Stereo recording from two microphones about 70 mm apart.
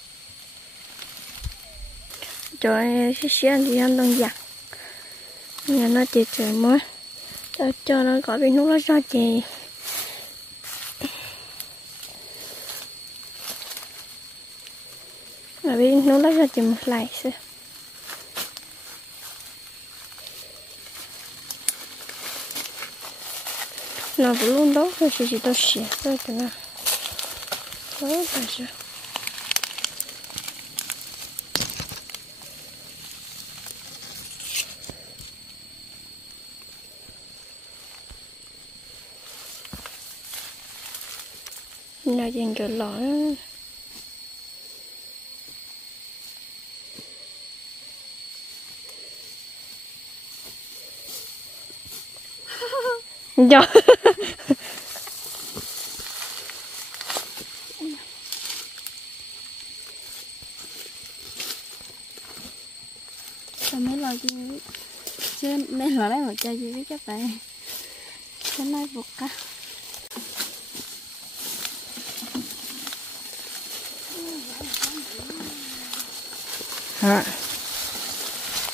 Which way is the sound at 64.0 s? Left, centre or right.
Centre.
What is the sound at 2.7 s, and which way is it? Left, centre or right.
Speech, centre.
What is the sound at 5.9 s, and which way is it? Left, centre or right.
Speech, left.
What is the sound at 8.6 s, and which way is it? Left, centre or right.
Speech, left.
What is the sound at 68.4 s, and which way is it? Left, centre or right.
Speech, centre.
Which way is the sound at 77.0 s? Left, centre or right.
Centre.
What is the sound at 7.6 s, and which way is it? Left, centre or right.
Speech, left.